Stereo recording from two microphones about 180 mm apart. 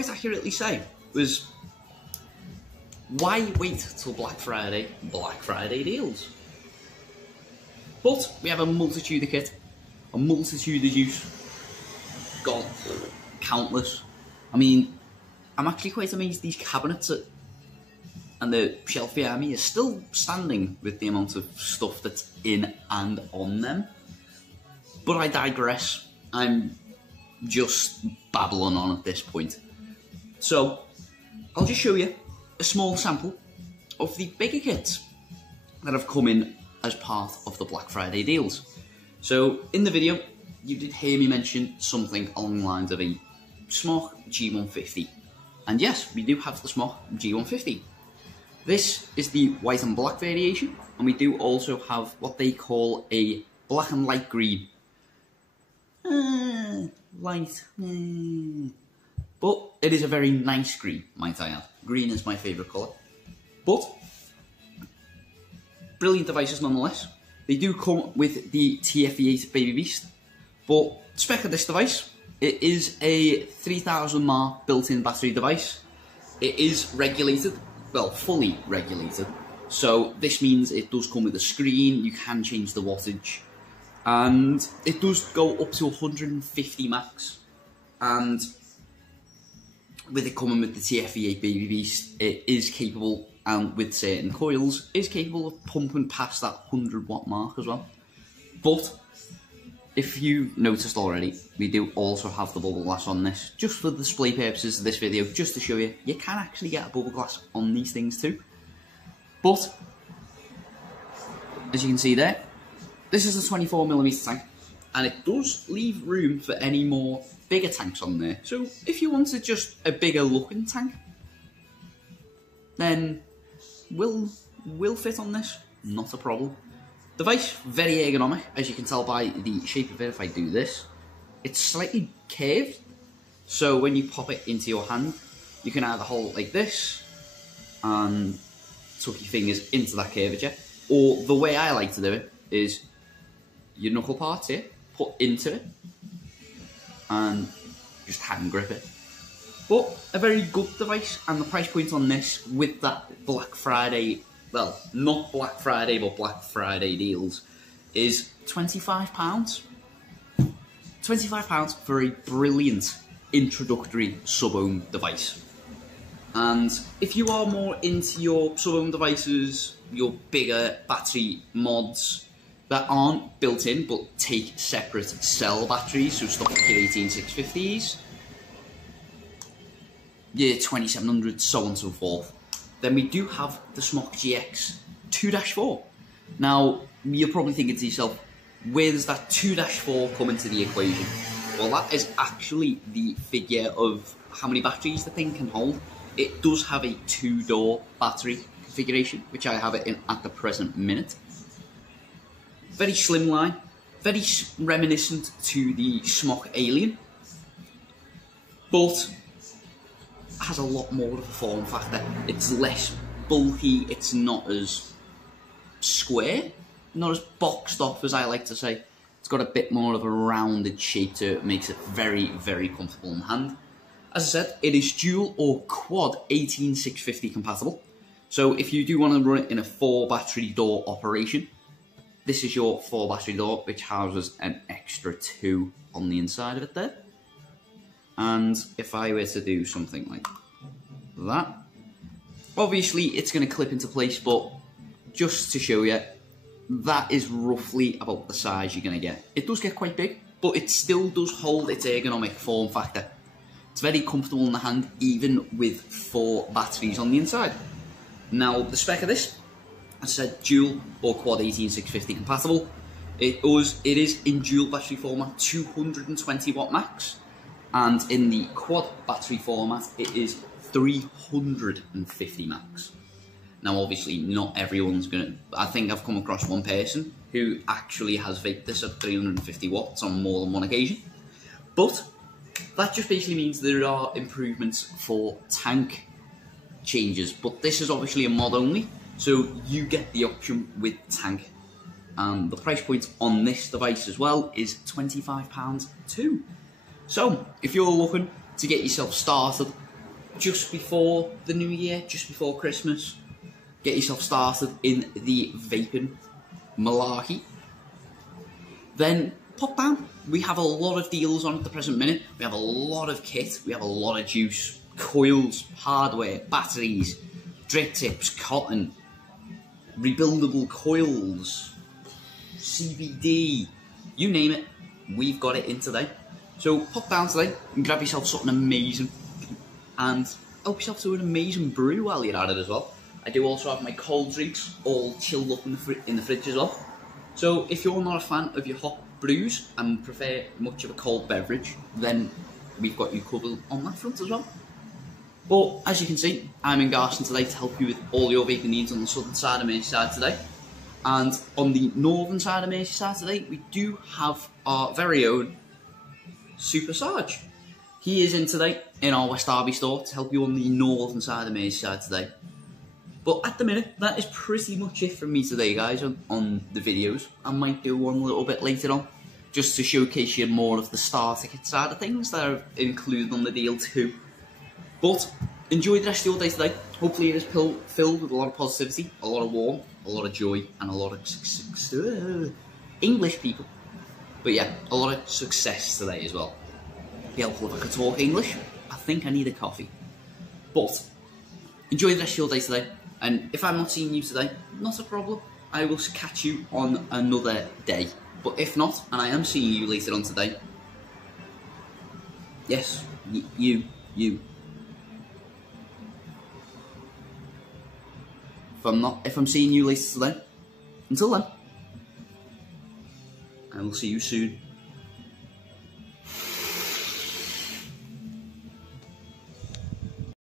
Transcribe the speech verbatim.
accurately say was, why wait till Black Friday? Black Friday deals. But we have a multitude of kit, a multitude of use. God, countless. I mean, I'm actually quite amazed these cabinets are, and the shelf behind me is still standing with the amount of stuff that's in and on them. But I digress. I'm just babbling on at this point. So, I'll just show you a small sample of the bigger kits that have come in as part of the Black Friday deals. So, in the video, you did hear me mention something along the lines of a Smock G one fifty. And yes, we do have the Smock G one fifty. This is the white and black variation, and we do also have what they call a black and light green. Uh, light. Uh. But it is a very nice green, might I add. Green is my favourite colour. But, brilliant devices nonetheless. They do come with the T F E eight Baby Beast. But, spec of this device, it is a three thousand milliamp hour built-in battery device. It is regulated, well, fully regulated. So, this means it does come with a screen, you can change the wattage. And it does go up to one hundred fifty max. And with it coming with the T F E eight Baby Beast, it is capable, and with certain coils, is capable of pumping past that one hundred watt mark as well. But, if you've noticed already, we do also have the bubble glass on this, just for the display purposes of this video, just to show you, you can actually get a bubble glass on these things too. But, as you can see there, this is a twenty-four millimeter tank, and it does leave room for any more bigger tanks on there. So if you wanted just a bigger looking tank, then will will fit on this, not a problem. Device, very ergonomic, as you can tell by the shape of it. If I do this, it's slightly curved, so when you pop it into your hand, you can either hold it like this and tuck your fingers into that curvature, or the way I like to do it is your knuckle parts here, put into it, and just hand grip it. But a very good device, and the price point on this with that Black Friday, well, not Black Friday, but Black Friday deals, is twenty-five pounds. twenty-five pounds for a brilliant introductory sub-ohm device. And if you are more into your sub-ohm devices, your bigger battery mods, that aren't built in but take separate cell batteries, so stuff like your eighteen six fifties, your twenty-seven hundreds, so on and so forth, then we do have the Smock G X two dash four. Now, you're probably thinking to yourself, where does that two dash four come into the equation? Well, that is actually the figure of how many batteries the thing can hold. It does have a two-door battery configuration, which I have it in at the present minute. Very slimline, very reminiscent to the Smock Alien, but has a lot more of a form factor. It's less bulky, it's not as square, not as boxed off as I like to say. It's got a bit more of a rounded shape to it, makes it very, very comfortable in hand. As I said, it is dual or quad eighteen six fifty compatible. So if you do want to run it in a four battery door operation, this is your four battery door, which houses an extra two on the inside of it there. And if I were to do something like that, obviously it's going to clip into place, but just to show you, that is roughly about the size you're going to get. It does get quite big, but it still does hold its ergonomic form factor. It's very comfortable in the hand, even with four batteries on the inside. Now, the spec of this, as I said, dual or quad eighteen six fifty compatible. It was, it is in dual battery format, two hundred twenty watt max, and in the quad battery format, it is three hundred fifty max. Now, obviously, not everyone's gonna. I think I've come across one person who actually has vaped this at three hundred fifty watts on more than one occasion, but that just basically means there are improvements for tank changes, but this is obviously a mod only, so you get the option with tank. And the price point on this device as well is twenty-five pounds too. So if you're looking to get yourself started just before the new year, just before Christmas, get yourself started in the vaping malarkey, then pop down. We have a lot of deals on at the present minute. We have a lot of kit, we have a lot of juice, coils, hardware, batteries, drip tips, cotton, rebuildable coils, C B D, you name it, we've got it in today. So pop down today and grab yourself something amazing and help yourself to an amazing brew while you're at it as well. I do also have my cold drinks all chilled up in the, fr in the fridge as well. So if you're not a fan of your hot brews and prefer much of a cold beverage, then we've got you covered on that front as well. But as you can see, I'm in Garston today to help you with all your vaping needs on the southern side of Merseyside today. And on the northern side of Merseyside today, we do have our very own Super Sarge. He is in today in our West Derby store to help you on the northern side of Merseyside today. But at the minute, that is pretty much it from me today, guys, on, on the videos. I might do one a little bit later on, just to showcase you more of the starter kit side of things that are included on the deal too. But enjoy the rest of your day today. Hopefully it is filled with a lot of positivity, a lot of warmth, a lot of joy, and a lot of English people. But yeah, a lot of success today as well. Be helpful if I could talk English. I think I need a coffee. But enjoy the rest of your day today. And if I'm not seeing you today, not a problem. I will catch you on another day. But if not, and I am seeing you later on today, yes, y you, you. If I'm not, if I'm seeing you later today, until then, I will see you soon.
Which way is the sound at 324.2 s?
5° right (ahead or behind).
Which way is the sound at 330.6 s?
Centre (ahead or behind).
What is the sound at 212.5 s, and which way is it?
Speech, 10° right (ahead or behind).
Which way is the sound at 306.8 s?
5° left (ahead or behind).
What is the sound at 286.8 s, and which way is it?
Speech, 5° left (ahead or behind).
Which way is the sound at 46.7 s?
5° right (ahead or behind).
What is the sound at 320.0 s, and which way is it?
A woman's voice, 10° left (ahead or behind).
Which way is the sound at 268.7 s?
20° left (ahead or behind).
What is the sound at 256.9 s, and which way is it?
Speech, 10° right (ahead or behind).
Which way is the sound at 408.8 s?
5° right (ahead or behind).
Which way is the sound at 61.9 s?
15° left (ahead or behind).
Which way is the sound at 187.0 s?
10° right (ahead or behind).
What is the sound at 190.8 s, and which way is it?
Speech, 5° right (ahead or behind).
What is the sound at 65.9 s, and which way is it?
Speech, 5° right (ahead or behind).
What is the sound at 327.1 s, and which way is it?
Speech, centre (ahead or behind).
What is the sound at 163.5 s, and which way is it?
Speech, 10° left (ahead or behind).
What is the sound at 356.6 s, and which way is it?
Speech, 5° right (ahead or behind).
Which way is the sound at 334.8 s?
20° right (ahead or behind).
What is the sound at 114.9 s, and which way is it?
Speech, centre (ahead or behind).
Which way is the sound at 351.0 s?
Centre (ahead or behind).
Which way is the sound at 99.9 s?
5° right (ahead or behind).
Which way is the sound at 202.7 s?
Centre (ahead or behind).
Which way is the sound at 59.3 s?
10° right (ahead or behind).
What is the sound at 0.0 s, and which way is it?
Speech, centre (ahead or behind).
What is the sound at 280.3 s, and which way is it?
Speech, centre (ahead or behind).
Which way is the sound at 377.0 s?
10° right (ahead or behind).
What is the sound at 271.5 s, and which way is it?
Speech, 10° right (ahead or behind).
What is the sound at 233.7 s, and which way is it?
Speech, 5° right (ahead or behind).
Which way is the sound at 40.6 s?
15° left (ahead or behind).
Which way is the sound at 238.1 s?
10° right (ahead or behind).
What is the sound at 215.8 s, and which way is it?
Speech, centre (ahead or behind).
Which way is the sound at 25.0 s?
5° right (ahead or behind).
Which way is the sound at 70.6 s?
Centre (ahead or behind).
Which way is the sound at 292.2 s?
10° left (ahead or behind).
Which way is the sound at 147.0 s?
10° right (ahead or behind).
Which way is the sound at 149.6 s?
5° left (ahead or behind).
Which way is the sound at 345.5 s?
15° right (ahead or behind).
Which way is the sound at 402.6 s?
10° right (ahead or behind).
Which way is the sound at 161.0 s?
5° left (ahead or behind).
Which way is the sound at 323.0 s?
10° left (ahead or behind).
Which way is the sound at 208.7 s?
Centre (ahead or behind).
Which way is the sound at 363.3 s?
Centre (ahead or behind).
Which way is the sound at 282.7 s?
10° right (ahead or behind).